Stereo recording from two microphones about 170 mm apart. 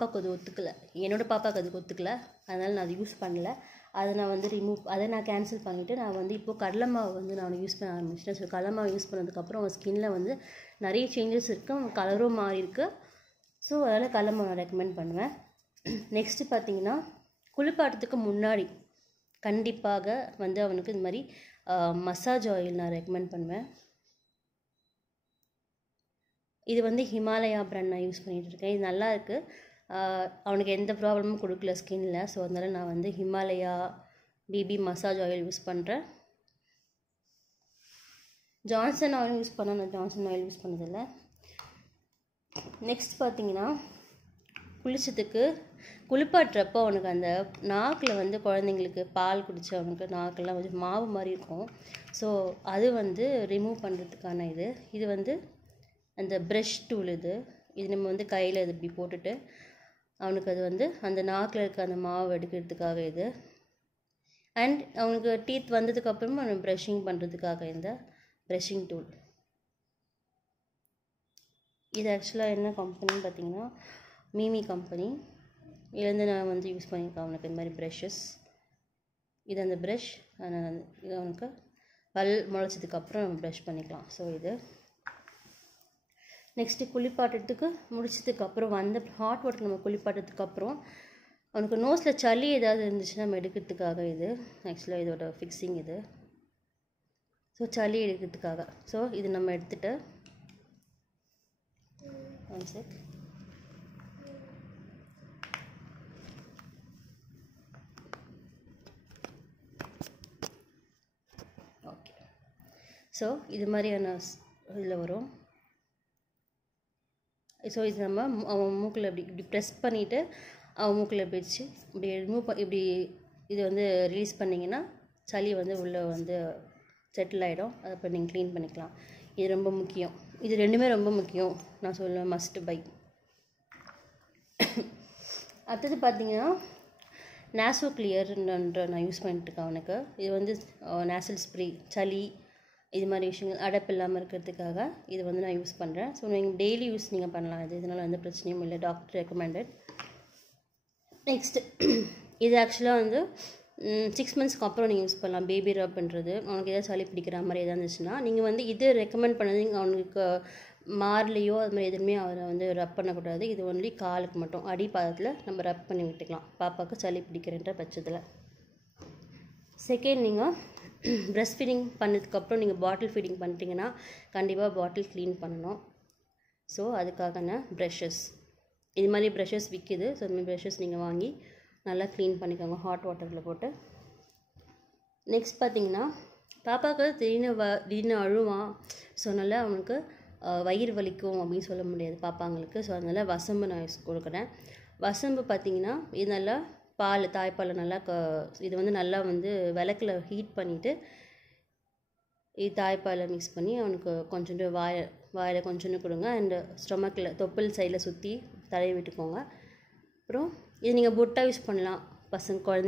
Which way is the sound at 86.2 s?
10° right (ahead or behind).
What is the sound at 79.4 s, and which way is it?
A woman's voice, 5° left (ahead or behind).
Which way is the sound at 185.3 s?
20° right (ahead or behind).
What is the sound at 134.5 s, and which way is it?
Cough, 15° right (ahead or behind).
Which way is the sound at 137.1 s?
5° right (ahead or behind).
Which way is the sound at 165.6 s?
Centre (ahead or behind).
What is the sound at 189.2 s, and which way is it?
A woman's voice, centre (ahead or behind).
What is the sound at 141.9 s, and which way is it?
A woman's voice, centre (ahead or behind).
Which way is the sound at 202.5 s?
Centre (ahead or behind).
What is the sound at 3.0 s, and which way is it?
A woman's voice, 15° right (ahead or behind).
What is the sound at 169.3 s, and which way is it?
A woman's voice, 15° right (ahead or behind).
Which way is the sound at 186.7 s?
5° right (ahead or behind).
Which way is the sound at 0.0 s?
Centre (ahead or behind).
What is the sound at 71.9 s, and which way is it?
A woman's voice, centre (ahead or behind).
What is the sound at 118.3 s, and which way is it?
A woman's voice, centre (ahead or behind).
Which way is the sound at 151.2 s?
20° right (ahead or behind).